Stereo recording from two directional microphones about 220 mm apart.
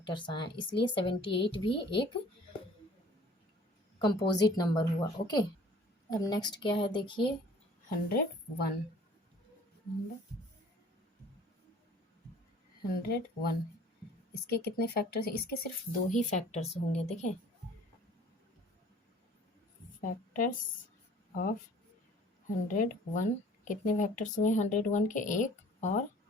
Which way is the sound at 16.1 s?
30° left (ahead or behind).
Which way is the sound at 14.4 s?
45° left (ahead or behind).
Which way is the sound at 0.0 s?
20° left (ahead or behind).